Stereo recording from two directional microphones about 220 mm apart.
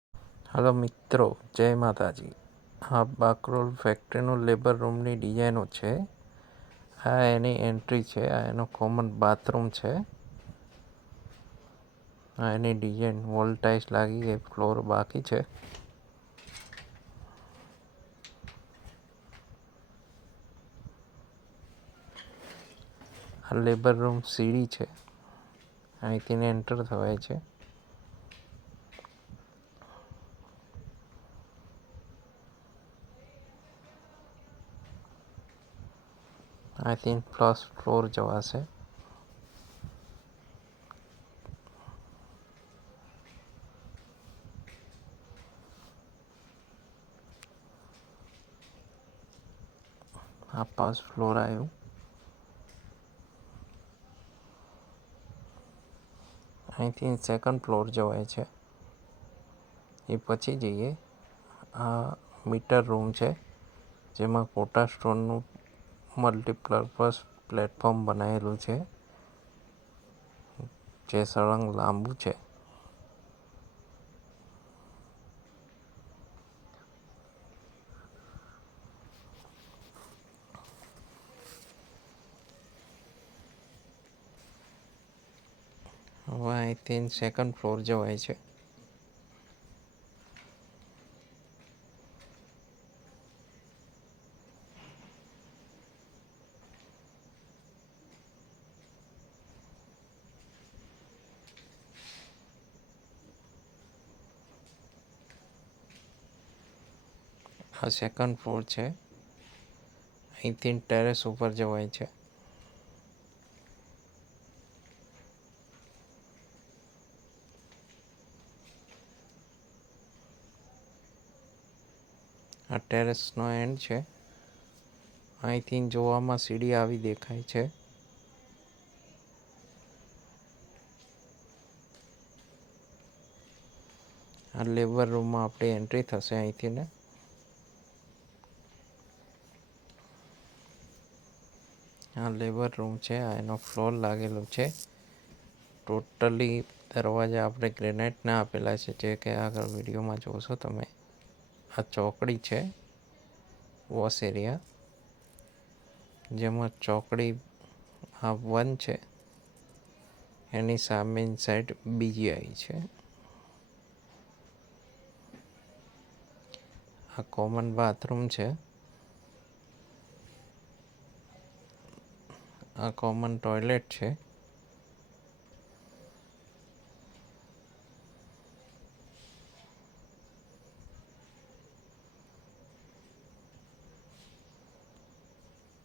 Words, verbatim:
હાલો મિત્રો, જય માતાજી. આ બાકરોલ ફેક્ટરીનું લેબર રૂમની ડિઝાઇનો છે. આ એની એન્ટ્રી છે. આ એનો કોમન બાથરૂમ છે. આ એની ડિઝાઇન વોલ ટાઇલ્સ લાગી ગઈ, ફ્લોર બાકી છે. આ લેબર રૂમ સીડી છે. અહીંથી એન્ટર થવાય છે. અહીંથી ફર્સ્ટ ફ્લોર જવાશે. આ ફર્સ્ટ ફ્લોર આવ્યું. અહીંથી સેકન્ડ ફ્લોર જવાય છે. એ પછી જઈએ. આ મીટર રૂમ છે, જેમાં કોટા સ્ટોનનું મલ્ટીપર્પઝ પ્લેટફોર્મ બનાવેલું છે, જે સળંગ લાંબુ છે. હવે અહીંથી સેકન્ડ ફ્લોર જવાય છે. આ સેકન્ડ ફ્લોર છે. અહીંથી ટેરેસ ઉપર જવાય છે. આ ટેરેસનો એન્ડ છે. અહીંથી જોવામાં સીડી આવી દેખાય છે. આ લેબર રૂમમાં આપણી એન્ટ્રી થશે અહીંથી ને. આ લેબર રૂમ છે. આ એનો ફ્લોર લાગેલો છે. ટોટલી દરવાજા આપણે ગ્રેનાઇટના આપેલા છે, જે કે આગળ વિડીયોમાં જોશો તમે. આ ચોકડી છે, વોશ એરિયા, જેમાં ચોકડી આ વન છે, એની સામેની સાઈડ બીજી આવી છે. આ કોમન બાથરૂમ છે. આ કોમન ટોયલેટ છે.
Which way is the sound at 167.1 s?
25° right (ahead or behind).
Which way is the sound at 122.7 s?
15° right (ahead or behind).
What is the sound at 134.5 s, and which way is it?
Speech, 20° right (ahead or behind).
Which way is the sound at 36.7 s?
15° right (ahead or behind).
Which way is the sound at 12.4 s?
20° right (ahead or behind).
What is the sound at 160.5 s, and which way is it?
Speech, 25° right (ahead or behind).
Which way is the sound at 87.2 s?
20° right (ahead or behind).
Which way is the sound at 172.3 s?
20° right (ahead or behind).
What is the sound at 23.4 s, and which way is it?
Speech, 20° right (ahead or behind).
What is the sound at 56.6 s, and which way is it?
Speech, 15° right (ahead or behind).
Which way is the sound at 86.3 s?
20° right (ahead or behind).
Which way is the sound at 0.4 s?
20° right (ahead or behind).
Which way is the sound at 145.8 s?
15° right (ahead or behind).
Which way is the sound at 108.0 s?
25° right (ahead or behind).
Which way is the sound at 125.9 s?
20° right (ahead or behind).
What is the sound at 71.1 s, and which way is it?
Speech, 15° right (ahead or behind).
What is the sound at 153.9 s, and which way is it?
Speech, 20° right (ahead or behind).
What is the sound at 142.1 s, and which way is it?
Speech, 20° right (ahead or behind).